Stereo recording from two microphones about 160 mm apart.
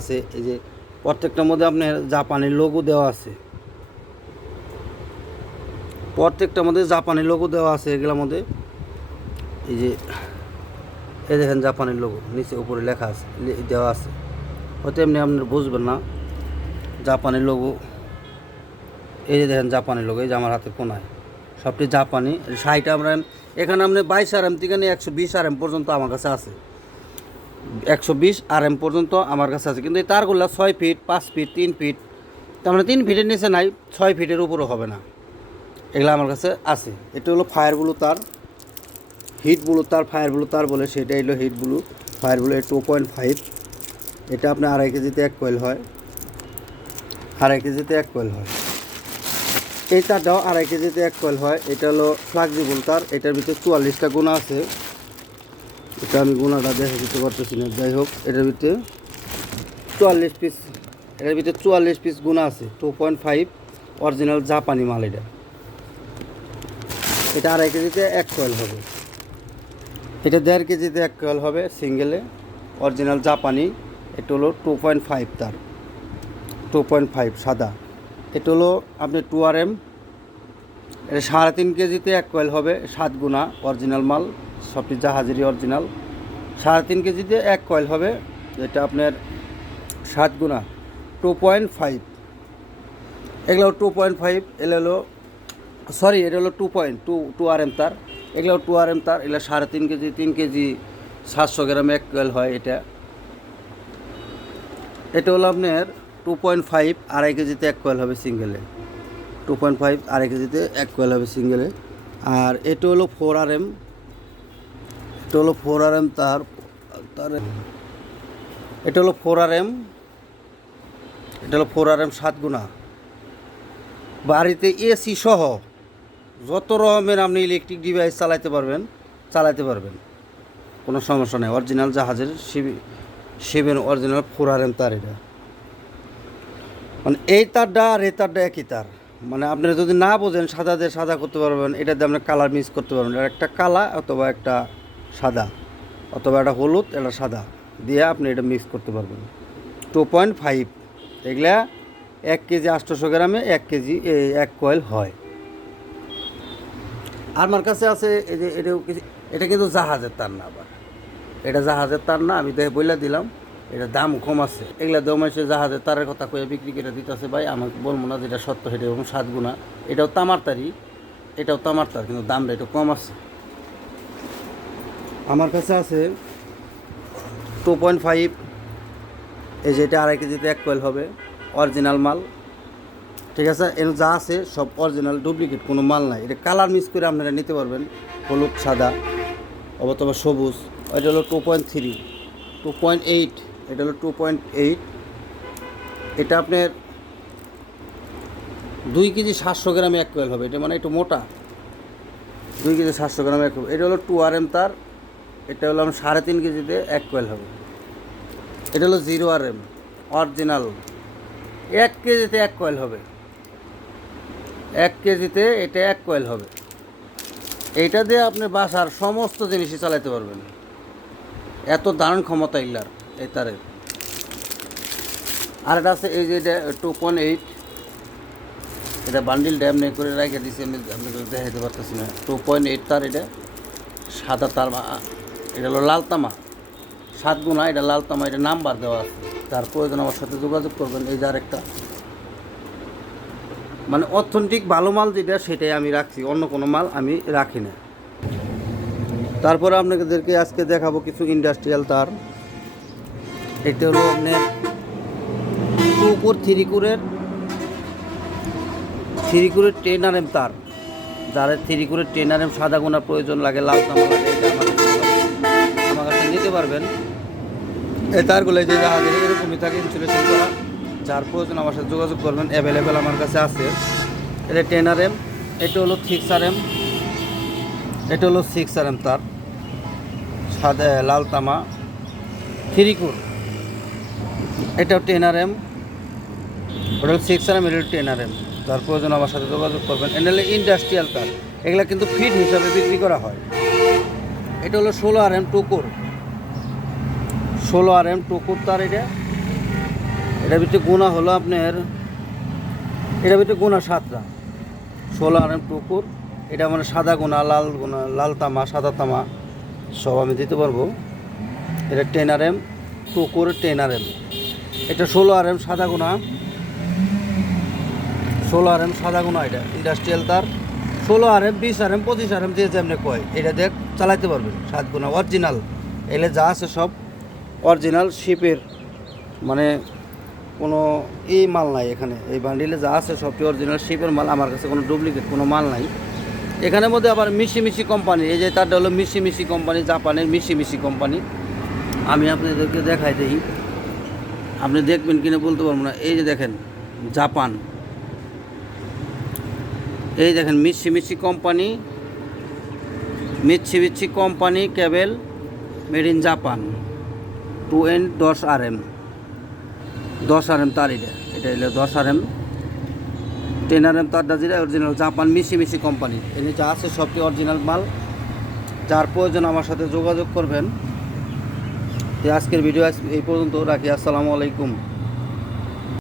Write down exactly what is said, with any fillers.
আছে এই যে প্রত্যেকটার মধ্যে আপনার জাপানি লোগো দেওয়া আছে, প্রত্যেকটার মধ্যে জাপানি লোগো দেওয়া আছে। এগুলোর মধ্যে এই যে এই দেখেন জাপানি লোগো নিচে উপরে লেখা আছে দেওয়া আছে, হয়তো এমনি আপনার বুঝবেন না জাপানি লোগো। এই যে দেখেন জাপানি লোগো, এই যে আমার হাতে কোনায় সবটি জাপানি। ষাট আমরা এখানে আপনি বাইশ আর এম থেকে নিয়ে একশো বিশ আর এম পর্যন্ত আমার কাছে আছে, একশো বিশ আর এম পর্যন্ত আমার কাছে আছে। কিন্তু এই তারগুলো ছয় ফিট পাঁচ ফিট তিন ফিট, তার মানে তিন ফিটের নিচে নাই, ছয় ফিটের উপরও হবে না, এগুলো আমার কাছে আছে। এটা হলো ফায়ার ব্লু তার, হিট ব্লু তার, ফায়ার ব্লু তার বলে, সেটা হলো hit blue fire blue two point five. এটা আপনার আড়াই কেজিতে এক কয়েল হয়, আড়াই কেজিতে এক কয়েল হয়। এই তারটাও আড়াই কেজিতে এক কয়েল হয়। এটা হলো ফ্লেক্সিবল তার, এটার ভিতরে চুয়াল্লিশটা গুণা আছে। এটা আমি গুণাটা দেখে দিতে পারতেছি না, যাই হোক এটার ভিতরে চুয়াল্লিশ পিস, এটার ভিতরে চুয়াল্লিশ পিস গুণা আছে। টু পয়েন্ট ফাইভ অরিজিনাল জাপানি মাল। এটা এটা আড়াই কেজিতে এক কয়েল হবে, এটা দেড় কেজিতে এক কয়েল হবে সিঙ্গেলে, অরিজিনাল জাপানি। এটা হলো টু পয়েন্ট ফাইভ তার, টু পয়েন্ট ফাইভ সাদা। এটা হলো আপনি টু আর এম, এটা সাড়ে তিন কেজিতে এক কয়েল হবে, সাত গুণা অরিজিনাল মাল, সবটি জাহাজেরই অরিজিনাল। সাড়ে তিন কেজিতে এক কয়েল হবে, এটা আপনার সাত গুণা টু পয়েন্ট ফাইভ। এগুলো টু পয়েন্ট ফাইভ, এগুলো হলো সরি এটা হলো টু পয়েন্ট টু টু আর এম তার, এগুলো টু আর এম তার। এগুলো সাড়ে তিন কেজি তিন কেজি সাতশো গ্রাম এক কয়েল হয়। এটা এটা হলো আপনার টু পয়েন্ট ফাইভ আড়াই কেজিতে এক কয়েল হবে সিঙ্গেলে, টু পয়েন্ট ফাইভ আড়াই কেজিতে এক কয়েল হবে সিঙ্গেলে। আর এটা হলো ফোর আর এম, এটা হলো ফোর আর এম তার তার এটা হলো ফোর আর এম, এটা হলো ফোর আর এম সাত গুণা। বাড়িতে এসি সহ যত রকমের আপনি ইলেকট্রিক ডিভাইস চালাতে পারবেন চালাতে পারবেন কোনো সমস্যা নেই। অরিজিনাল জাহাজের সেভেন অরিজিনাল ফোর আর এম তার। এটা মানে এই তারটা আর এই তারটা একই তার, মানে আপনারা যদি না বোঝেন সাদা দিয়ে সাদা করতে পারবেন, এটা দিয়ে আপনার কালার মিক্স করতে পারবেন। এটা একটা কালা অথবা একটা সাদা অথবা একটা হলুদ এটা সাদা দিয়ে আপনি এটা মিক্স করতে পারবেন। টু পয়েন্ট ফাইভ এগুলা এক কেজি আটশোশো গ্রামে এক কেজি এক কয়েল হয়। আর আমার কাছে আছে এই যে এটাও এটা কিন্তু জাহাজের তার না, আবার এটা জাহাজের তার না, আমি দেখে বইলা দিলাম এটা দাম কম আছে। এগুলা দমাইছে জাহাজের তারের কথা কয়ে বিক্রি করে দিতেছে ভাই, আমাকে বলবো না যেটা সত্য সেটা এবং সাত গুণা। এটাও তামার তারই, এটাও তামার তার, কিন্তু দামটা একটু কম আছে। আমার কাছে আছে টু পয়েন্ট ফাইভ, এই যে এটা আড়াই কেজিতে এক কয়েল হবে, অরিজিনাল মাল, ঠিক আছে। এর যা আছে সব অরিজিনাল, ডুপ্লিকেট কোনো মাল নাই। এটা কালার মিক্স করে আপনারা নিতে পারবেন, হলুদ সাদা অথবা সবুজ। এটা হলো two point three two point eight এটা হলো টু পয়েন্ট এইট। এটা আপনার দুই কেজি সাতশো গ্রামে এক কয়েল হবে, এটা মানে একটু মোটা। দুই কেজি সাতশো গ্রামে এক, এটা হলো টু আর এম তার, এটা হলো সাড়ে তিন কেজিতে এক কয়েল হবে। এটা হলো জিরো আর এম অরিজিনাল, এক কেজিতে এক কয়েল হবে, এক কেজিতে এটা এক কয়েল হবে। এইটা দিয়ে আপনি বাসার সমস্ত জিনিসই চালাতে পারবেন, এত দারুণ ক্ষমতা এগুলার এই তারের। আর এটা আছে এই যে এটা টু পয়েন্ট এইট, এটা বান্ডিল ড্যাম নেই করে রেখে দিয়েছি, আমি আপনাকে দেখাতে পারতেছি না। টু পয়েন্ট এইট তার, এটা সাদা তার, এটা হলো লাল তামা সাত গুণা, এটা লাল তামা, এটা নাম্বার দেওয়া আছে, তার প্রয়োজন আমার সাথে যোগাযোগ করবেন। এই যে আরেকটা, মানে অথেন্টিক ভালো মাল যেটা সেটাই আমি রাখছি, অন্য কোনো মাল আমি রাখি না। তারপরে আপনাদেরকে আজকে দেখাবো কিছু ইন্ডাস্ট্রিয়াল তার। এটা হলো আপনার টু কোর থ্রি কোরের থ্রি কোরের টেন আর এম তার, যারা থ্রি কোরের টেন আর এম সাদা গোনার প্রয়োজন লাগে, লাল তামা লাগে, এটা আমার আমার কাছে নিতে পারবেন। এই তারগুলো যে জাহাজের এরকমই থাকে ইনসুলেশন করা, যার প্রয়োজন আমার সাথে যোগাযোগ করবেন, অ্যাভেলেবেল আমার কাছে আছে। এটা টেন আর এম, এটা হলো সিক্স আর এম, এটা হলো সিক্স আর এম তার, সাদা লাল তামা থ্রি কোর, এটাও টেন আর এম, ওটা হলো সিক্স আর এম, এটা টেন আর এম, যার প্রয়োজন আমার সাথে যোগাযোগ করবেন। এটা হলো ইন্ডাস্ট্রিয়াল তার, এগুলো কিন্তু ফিট হিসাবে বিক্রি করা হয়। এটা হলো ষোলো আর এম টু কোর, ষোলো আর এম টু কোর তার, এটা এটার ভিতরে গুণা হলো আপনার, এটার ভিতরে গুণা সাতটা, ষোলো আর এম টু কোর, এটা মানে সাদা গুণা, লাল গুণা, লাল তামা, সাদা তামা সব আমি দিতে পারবো। এটা টেন আর এম টু কোর, টেন আর এম, এটা ষোলো আর এম সাদা গুণা, ষোলো আর এম সাদা গুণা, এটা ইন্ডাস্ট্রিয়াল তার, ষোলো আর এম বিশ আর এম পঁচিশ আর এম দিয়ে যেমনি কয় এটা দেখ চালাইতে পারবেন, সাত গুণা অরিজিনাল। এলে যা আছে সব অরিজিনাল শিপের, মানে কোনো এই মাল নাই এখানে, এই বান্ডিলে যা আছে সবটি অরিজিনাল শিপের মাল, আমার কাছে কোনো ডুপ্লিকেট কোনো মাল নাই। এখানের মধ্যে আবার মিশি মিশি কোম্পানি, এই যে তারটা হলো মিশি মিশি কোম্পানি, জাপানের মিশি মিশি কোম্পানি। আমি আপনাদেরকে দেখাই দিই, আপনি দেখবেন কিনা বলতে পারবো না। এই যে দেখেন জাপান, এই দেখেন মিশি মিশি company, মিচ্ছি মিচ্ছি company cable, made in Japan, two N দশ আর এম, দশ আর এম তার, এটা এটা হলো দশ আর এম টেন আর এম তারটা যেটা অরিজিনাল জাপান মিশি মিশি কোম্পানি। এনে যা আছে সবটি অরিজিনাল মাল, যার প্রয়োজন আমার সাথে যোগাযোগ করবেন। আজকের ভিডিও এই পর্যন্ত রাখি, আসসালামু আলাইকুম।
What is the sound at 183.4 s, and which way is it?
Speech, 20° left (ahead or behind).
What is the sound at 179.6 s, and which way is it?
A man's voice, 20° left (ahead or behind).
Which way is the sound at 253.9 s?
15° right (ahead or behind).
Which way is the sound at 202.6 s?
20° left (ahead or behind).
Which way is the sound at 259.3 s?
10° left (ahead or behind).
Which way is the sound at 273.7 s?
20° right (ahead or behind).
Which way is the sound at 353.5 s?
Centre (ahead or behind).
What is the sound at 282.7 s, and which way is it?
Speech, 5° right (ahead or behind).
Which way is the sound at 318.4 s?
10° left (ahead or behind).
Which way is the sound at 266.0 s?
Centre (ahead or behind).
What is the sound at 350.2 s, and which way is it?
Speech, 5° right (ahead or behind).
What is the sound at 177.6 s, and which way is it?
Speech, centre (ahead or behind).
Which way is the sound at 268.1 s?
Centre (ahead or behind).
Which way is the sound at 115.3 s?
20° left (ahead or behind).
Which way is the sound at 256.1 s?
25° left (ahead or behind).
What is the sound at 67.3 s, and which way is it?
Speech, 25° left (ahead or behind).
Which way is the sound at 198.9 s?
30° left (ahead or behind).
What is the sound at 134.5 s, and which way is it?
Speech, 20° left (ahead or behind).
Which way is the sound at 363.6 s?
10° left (ahead or behind).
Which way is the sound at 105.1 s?
10° left (ahead or behind).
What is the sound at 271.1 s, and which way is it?
Speech, centre (ahead or behind).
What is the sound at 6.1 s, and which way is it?
Speech, centre (ahead or behind).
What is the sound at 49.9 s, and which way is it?
Speech, 20° left (ahead or behind).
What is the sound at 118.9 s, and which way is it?
Speech, 20° left (ahead or behind).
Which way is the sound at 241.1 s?
20° left (ahead or behind).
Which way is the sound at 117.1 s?
40° left (ahead or behind).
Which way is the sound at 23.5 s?
10° right (ahead or behind).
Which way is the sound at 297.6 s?
5° right (ahead or behind).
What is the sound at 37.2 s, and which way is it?
Speech, 20° left (ahead or behind).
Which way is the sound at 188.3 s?
20° left (ahead or behind).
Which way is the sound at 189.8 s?
40° left (ahead or behind).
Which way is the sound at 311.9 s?
5° left (ahead or behind).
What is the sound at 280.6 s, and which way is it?
Speech, 5° right (ahead or behind).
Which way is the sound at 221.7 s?
Centre (ahead or behind).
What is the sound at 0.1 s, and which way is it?
A man's voice, centre (ahead or behind).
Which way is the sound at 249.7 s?
15° left (ahead or behind).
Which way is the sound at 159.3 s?
20° left (ahead or behind).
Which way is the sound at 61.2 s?
Centre (ahead or behind).